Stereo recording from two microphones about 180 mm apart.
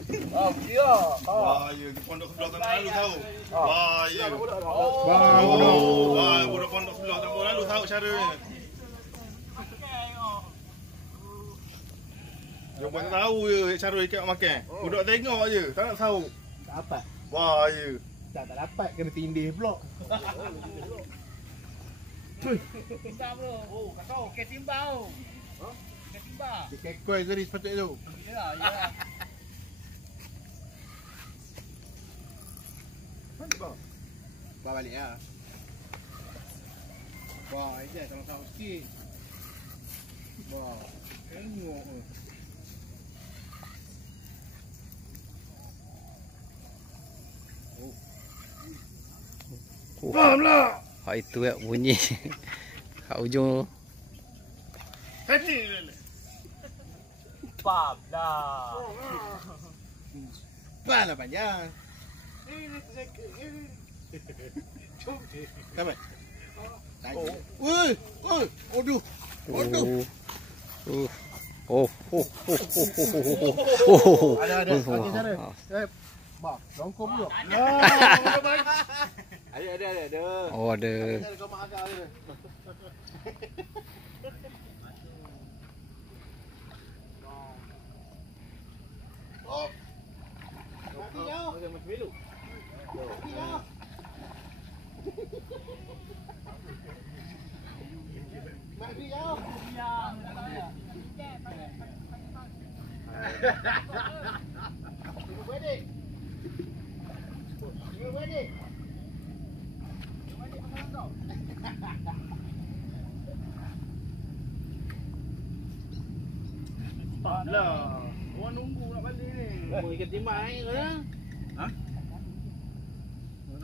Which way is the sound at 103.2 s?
90° left.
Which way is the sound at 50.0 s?
25° left (ahead or behind).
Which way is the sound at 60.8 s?
70° right (ahead or behind).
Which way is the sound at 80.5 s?
5° right (ahead or behind).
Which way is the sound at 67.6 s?
75° right (ahead or behind).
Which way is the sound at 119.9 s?
50° right (ahead or behind).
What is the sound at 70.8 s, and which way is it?
Speech, centre (ahead or behind).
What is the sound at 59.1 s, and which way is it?
Speech, 25° left (ahead or behind).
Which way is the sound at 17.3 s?
15° right (ahead or behind).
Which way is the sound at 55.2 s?
25° right (ahead or behind).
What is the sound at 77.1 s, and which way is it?
Speech, 75° left (ahead or behind).